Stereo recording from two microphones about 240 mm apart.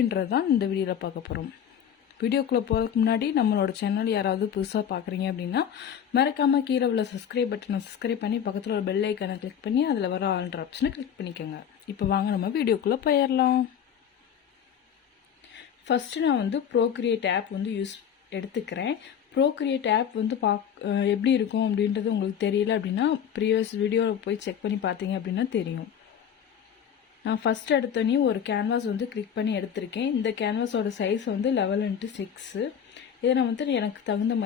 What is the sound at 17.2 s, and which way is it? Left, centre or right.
Speech, left.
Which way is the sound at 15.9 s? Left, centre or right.
Left.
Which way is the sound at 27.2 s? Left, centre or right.
Left.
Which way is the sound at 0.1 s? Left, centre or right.
Left.